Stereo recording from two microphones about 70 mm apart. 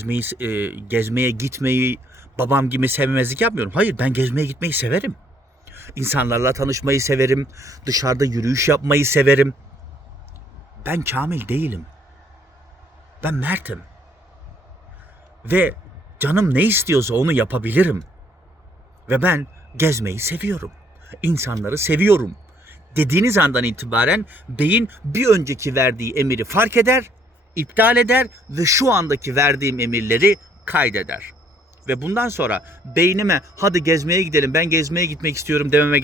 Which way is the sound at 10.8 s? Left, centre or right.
Right.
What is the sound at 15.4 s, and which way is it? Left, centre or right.
Speech, right.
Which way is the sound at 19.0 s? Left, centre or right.
Right.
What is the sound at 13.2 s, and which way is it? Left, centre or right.
Speech, right.